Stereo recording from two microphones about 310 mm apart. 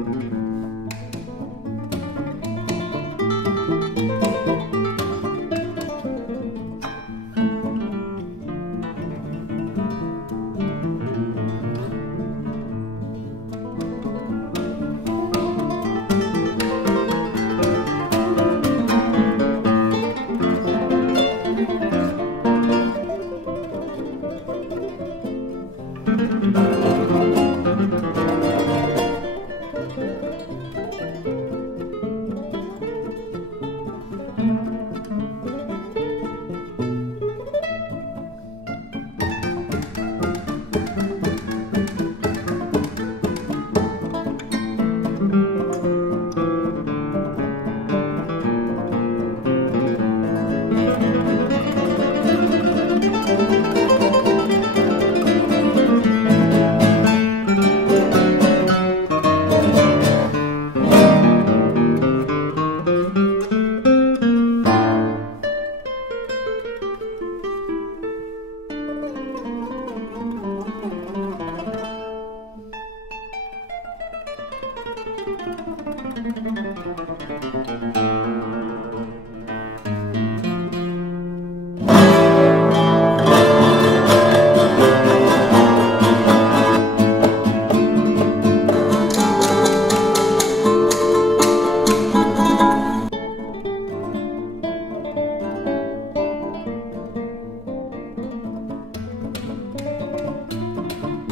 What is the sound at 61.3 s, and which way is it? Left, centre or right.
Music, left.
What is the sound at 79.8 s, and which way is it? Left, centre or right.
Music, right.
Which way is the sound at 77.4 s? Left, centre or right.
Right.